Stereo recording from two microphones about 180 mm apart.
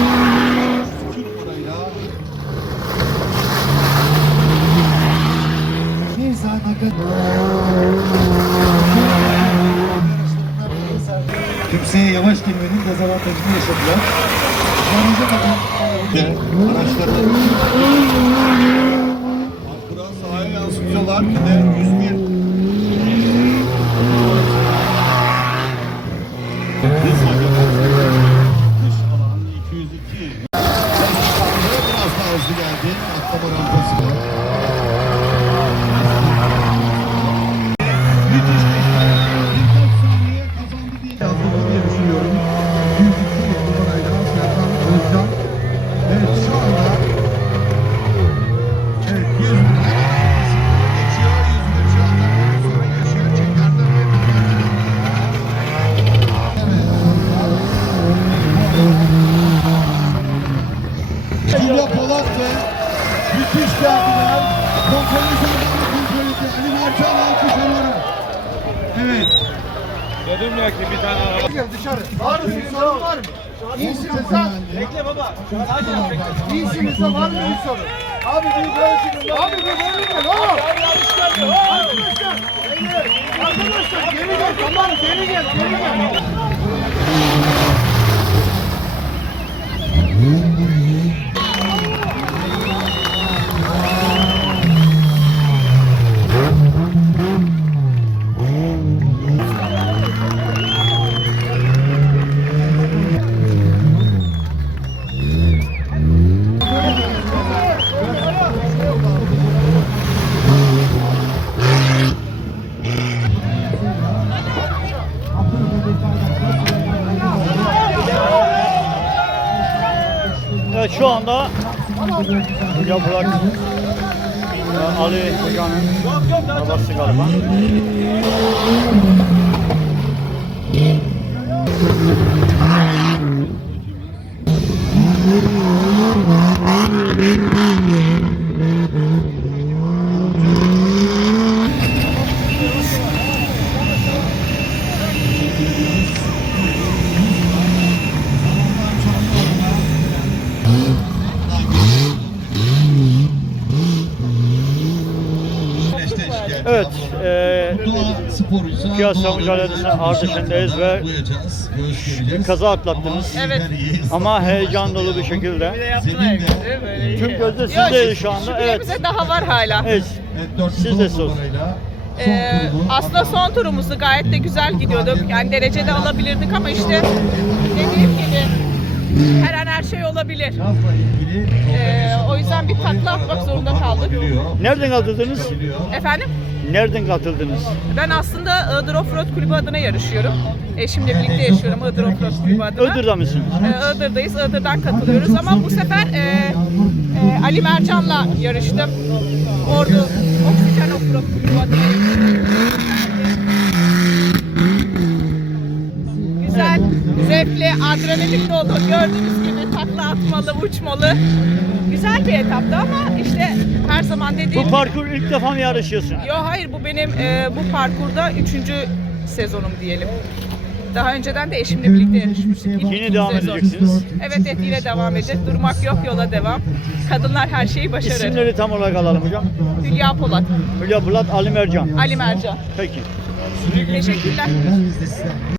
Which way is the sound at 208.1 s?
75° right (ahead or behind).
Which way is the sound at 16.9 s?
20° right (ahead or behind).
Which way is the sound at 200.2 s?
50° right (ahead or behind).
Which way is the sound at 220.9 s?
5° right (ahead or behind).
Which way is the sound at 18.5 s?
Centre (ahead or behind).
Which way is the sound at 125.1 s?
80° right.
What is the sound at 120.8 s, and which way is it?
Speech, centre (ahead or behind).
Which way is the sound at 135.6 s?
20° right (ahead or behind).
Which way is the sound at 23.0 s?
40° right (ahead or behind).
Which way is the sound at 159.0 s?
Centre (ahead or behind).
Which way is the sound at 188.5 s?
5° right (ahead or behind).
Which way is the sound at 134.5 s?
Centre (ahead or behind).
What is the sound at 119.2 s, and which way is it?
Run, 55° left (ahead or behind).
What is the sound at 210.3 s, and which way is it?
Speech, 5° right (ahead or behind).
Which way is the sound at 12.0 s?
75° left (ahead or behind).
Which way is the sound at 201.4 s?
55° right (ahead or behind).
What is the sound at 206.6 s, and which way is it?
Vehicle, 5° right (ahead or behind).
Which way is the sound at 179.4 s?
5° right (ahead or behind).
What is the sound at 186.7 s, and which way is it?
Speech, 5° left (ahead or behind).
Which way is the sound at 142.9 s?
60° left (ahead or behind).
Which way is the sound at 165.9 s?
55° left (ahead or behind).